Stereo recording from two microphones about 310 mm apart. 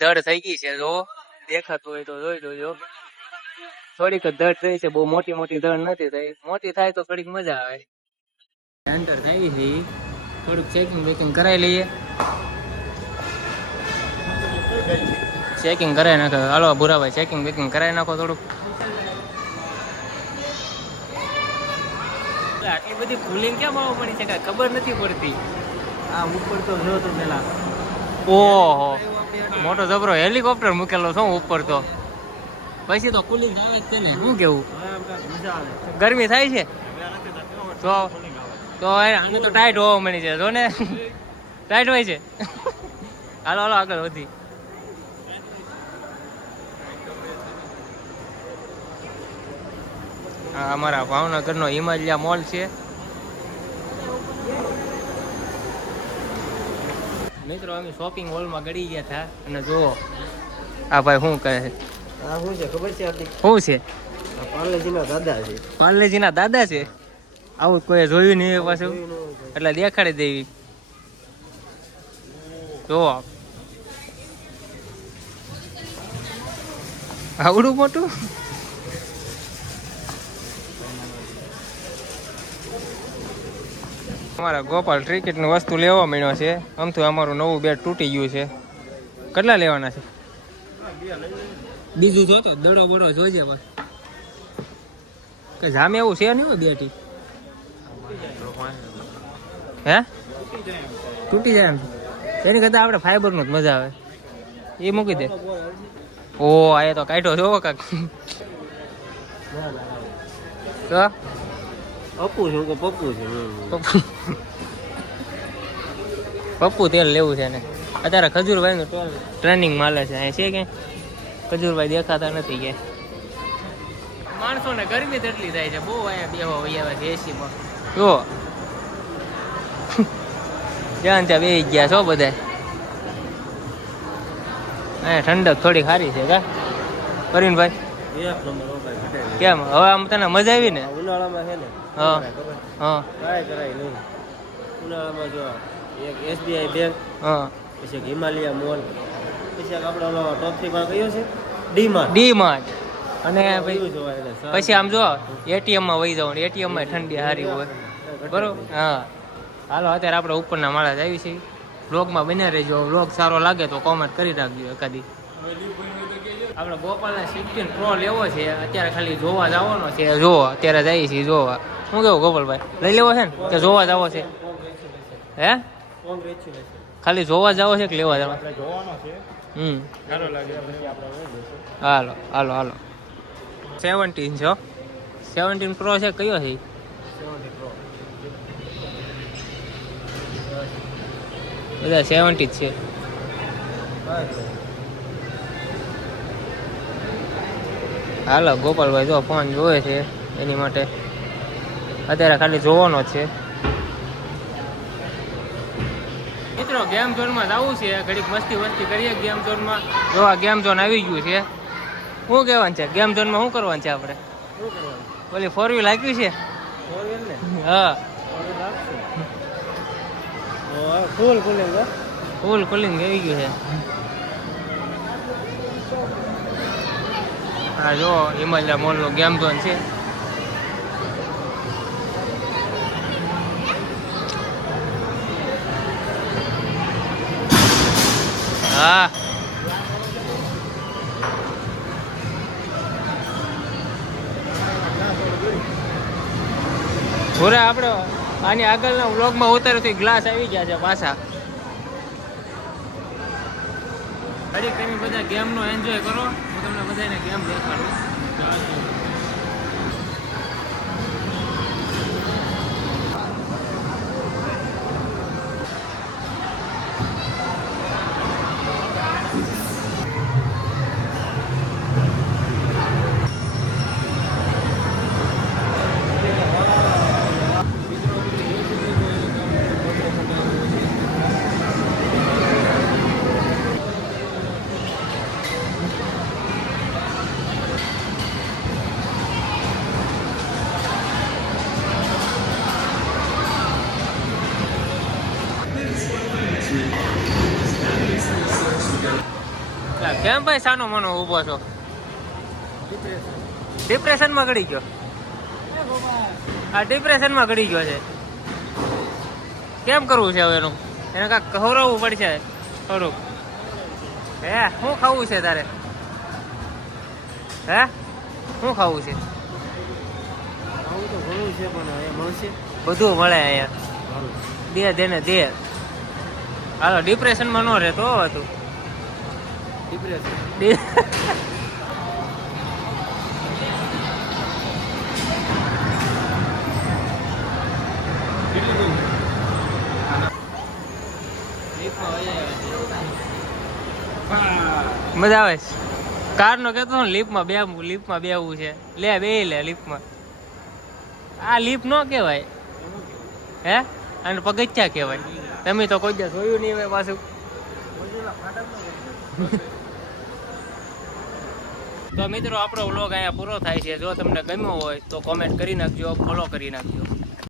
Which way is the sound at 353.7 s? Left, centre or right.
Centre.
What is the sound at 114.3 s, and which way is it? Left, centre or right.
Speech, centre.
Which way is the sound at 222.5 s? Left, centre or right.
Centre.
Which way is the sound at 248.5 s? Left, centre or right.
Centre.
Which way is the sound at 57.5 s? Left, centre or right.
Centre.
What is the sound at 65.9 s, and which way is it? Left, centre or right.
Speech, centre.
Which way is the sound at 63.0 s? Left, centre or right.
Centre.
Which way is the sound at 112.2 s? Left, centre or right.
Centre.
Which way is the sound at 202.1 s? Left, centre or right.
Centre.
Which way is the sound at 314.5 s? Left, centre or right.
Centre.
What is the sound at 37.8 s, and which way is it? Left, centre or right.
Speech, centre.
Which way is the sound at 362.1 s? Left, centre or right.
Centre.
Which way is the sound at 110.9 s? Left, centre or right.
Centre.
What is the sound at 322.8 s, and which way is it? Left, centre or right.
Speech, centre.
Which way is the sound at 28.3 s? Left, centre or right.
Centre.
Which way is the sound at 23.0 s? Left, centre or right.
Centre.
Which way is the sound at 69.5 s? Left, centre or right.
Centre.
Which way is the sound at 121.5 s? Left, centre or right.
Centre.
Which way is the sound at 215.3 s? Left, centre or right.
Centre.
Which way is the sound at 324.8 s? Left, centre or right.
Centre.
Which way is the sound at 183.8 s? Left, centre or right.
Centre.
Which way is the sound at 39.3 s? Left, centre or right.
Centre.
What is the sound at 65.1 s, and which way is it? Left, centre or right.
Speech, centre.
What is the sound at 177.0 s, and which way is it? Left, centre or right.
Speech, centre.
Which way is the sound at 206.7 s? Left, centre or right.
Centre.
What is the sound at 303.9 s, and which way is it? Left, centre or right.
Speech, centre.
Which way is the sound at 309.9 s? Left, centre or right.
Centre.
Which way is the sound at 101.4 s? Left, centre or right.
Centre.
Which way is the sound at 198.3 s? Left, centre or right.
Centre.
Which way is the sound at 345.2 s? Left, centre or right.
Centre.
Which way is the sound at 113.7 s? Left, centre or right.
Centre.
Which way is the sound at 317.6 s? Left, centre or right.
Centre.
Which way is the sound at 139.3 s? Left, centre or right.
Centre.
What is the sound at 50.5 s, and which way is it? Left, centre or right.
Speech, centre.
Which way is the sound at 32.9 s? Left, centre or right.
Centre.